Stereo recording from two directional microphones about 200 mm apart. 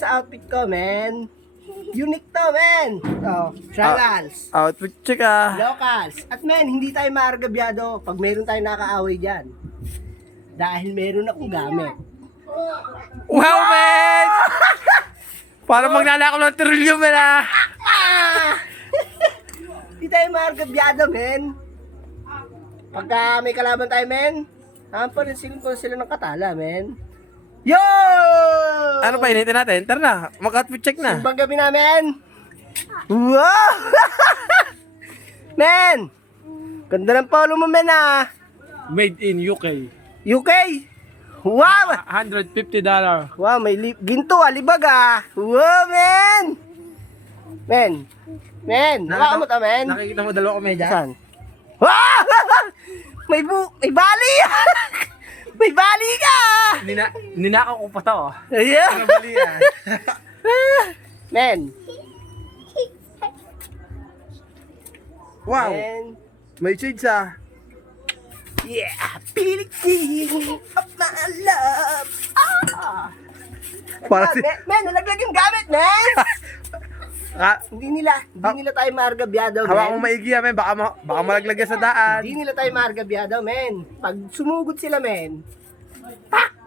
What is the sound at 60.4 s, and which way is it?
Speech, 10° left (ahead or behind).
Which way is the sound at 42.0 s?
10° right (ahead or behind).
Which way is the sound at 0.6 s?
20° right (ahead or behind).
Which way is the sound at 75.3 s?
5° right (ahead or behind).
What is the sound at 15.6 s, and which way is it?
A man's voice, centre (ahead or behind).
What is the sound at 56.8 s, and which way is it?
Speech, 55° right (ahead or behind).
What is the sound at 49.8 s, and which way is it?
A man's voice, 20° right (ahead or behind).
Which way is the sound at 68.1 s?
10° right (ahead or behind).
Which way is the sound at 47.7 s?
10° left (ahead or behind).